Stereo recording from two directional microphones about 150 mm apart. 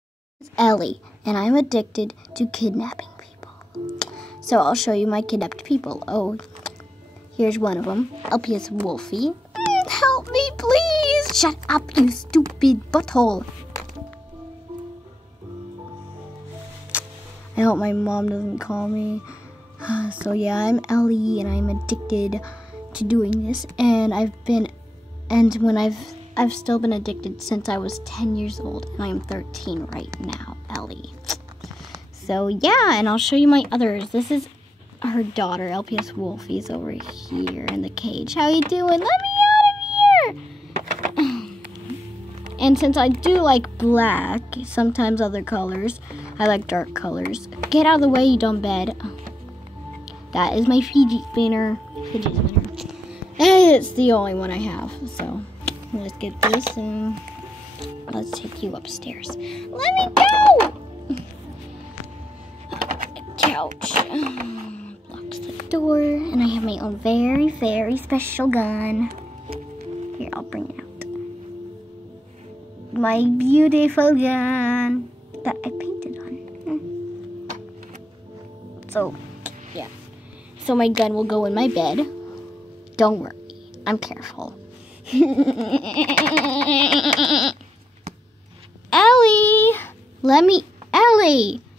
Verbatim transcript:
It's Ellie, and I'm addicted to kidnapping people. So I'll show you my kidnapped people. Oh, here's one of them. L P S Wolfie. Help me, please! Shut up, you stupid butthole. I hope my mom doesn't call me. So yeah, I'm Ellie, and I'm addicted to doing this. And I've been, and when I've, I've still been addicted since I was ten years old, and I'm thirteen right now, Ellie. So yeah, and I'll show you my others. This is her daughter, L P S Wolfie's over here in the cage. How you doing? Let me out of here! And since I do like black, sometimes other colors, I like dark colors. Get out of the way, you dumb bed. That is my fidget spinner. Fidget spinner. And it's the only one I have. So let's get this and let's take you upstairs. Let me go! The couch. Blocks the door. And I have my own very, very special gun. Here, I'll bring it out. My beautiful gun that I painted on. So, yeah. So my gun will go in my bed. Don't worry, I'm careful. Ellie! Let me, Ellie!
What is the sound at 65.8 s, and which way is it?
Speech, 20° left (ahead or behind).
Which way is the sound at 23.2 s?
5° right (ahead or behind).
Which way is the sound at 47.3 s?
Centre (ahead or behind).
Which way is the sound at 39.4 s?
5° right (ahead or behind).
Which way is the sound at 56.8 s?
10° left (ahead or behind).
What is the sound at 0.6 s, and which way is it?
A woman's voice, centre (ahead or behind).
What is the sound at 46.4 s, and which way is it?
A child's voice, 5° right (ahead or behind).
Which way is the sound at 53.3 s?
5° left (ahead or behind).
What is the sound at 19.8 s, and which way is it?
A woman's voice, 10° right (ahead or behind).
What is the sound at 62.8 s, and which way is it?
Typing, 65° right (ahead or behind).